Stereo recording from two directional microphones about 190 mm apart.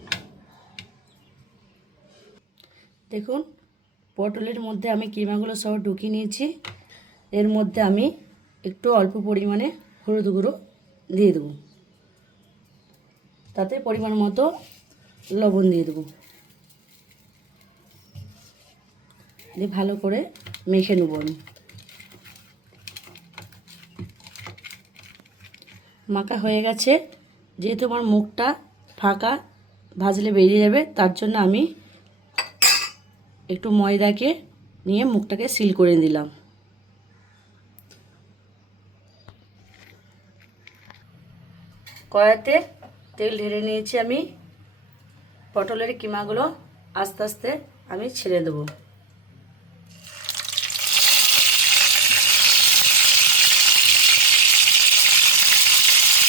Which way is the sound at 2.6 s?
40° right (ahead or behind).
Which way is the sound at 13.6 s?
50° right (ahead or behind).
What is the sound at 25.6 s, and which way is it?
A woman's voice, 40° right (ahead or behind).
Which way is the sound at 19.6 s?
45° right (ahead or behind).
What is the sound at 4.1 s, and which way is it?
Speech, 45° right (ahead or behind).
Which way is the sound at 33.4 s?
30° right (ahead or behind).